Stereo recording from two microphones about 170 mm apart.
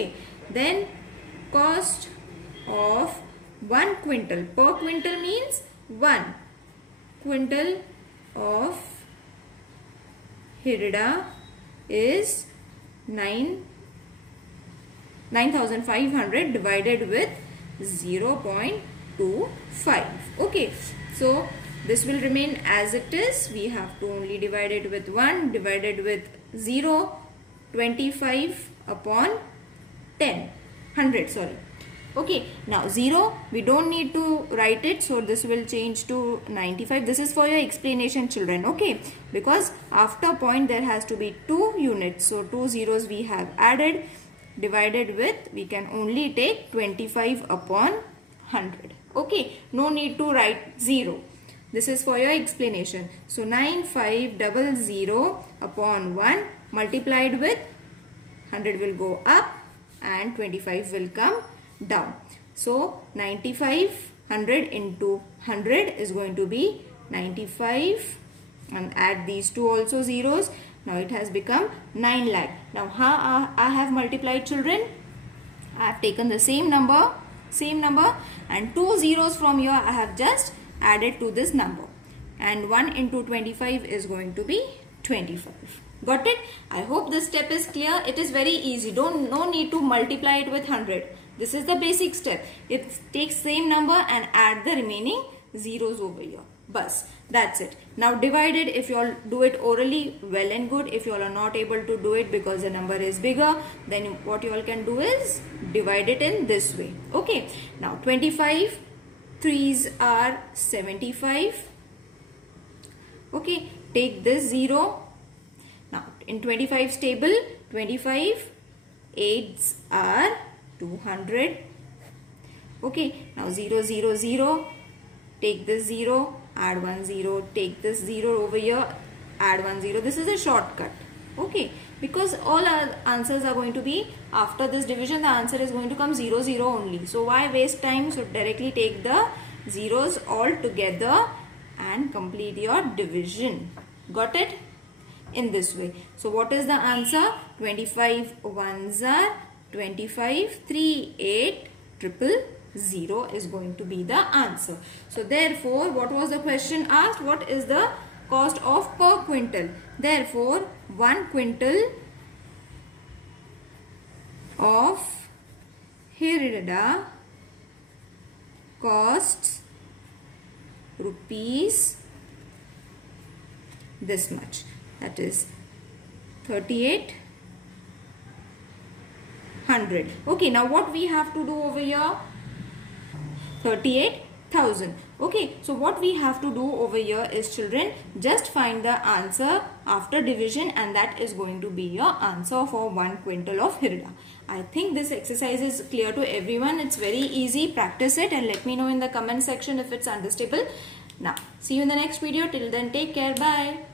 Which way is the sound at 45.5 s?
45° right (ahead or behind).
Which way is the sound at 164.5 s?
55° right (ahead or behind).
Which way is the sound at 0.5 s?
60° right (ahead or behind).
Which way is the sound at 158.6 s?
45° right (ahead or behind).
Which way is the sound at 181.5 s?
40° right (ahead or behind).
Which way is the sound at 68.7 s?
50° right (ahead or behind).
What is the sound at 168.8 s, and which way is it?
A woman's voice, 55° right (ahead or behind).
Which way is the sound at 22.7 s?
55° right (ahead or behind).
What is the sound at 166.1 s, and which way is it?
A woman's voice, 55° right (ahead or behind).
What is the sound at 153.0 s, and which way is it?
A woman's voice, 40° right (ahead or behind).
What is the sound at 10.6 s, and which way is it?
A woman's voice, 60° right (ahead or behind).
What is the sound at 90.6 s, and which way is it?
A woman's voice, 35° right (ahead or behind).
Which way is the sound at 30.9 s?
55° right (ahead or behind).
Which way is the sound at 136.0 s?
40° right (ahead or behind).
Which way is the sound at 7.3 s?
60° right (ahead or behind).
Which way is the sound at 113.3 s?
45° right (ahead or behind).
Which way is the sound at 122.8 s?
40° right (ahead or behind).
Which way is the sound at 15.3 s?
55° right (ahead or behind).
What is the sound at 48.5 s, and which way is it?
A woman's voice, 35° right (ahead or behind).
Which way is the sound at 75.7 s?
45° right (ahead or behind).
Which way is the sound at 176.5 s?
50° right (ahead or behind).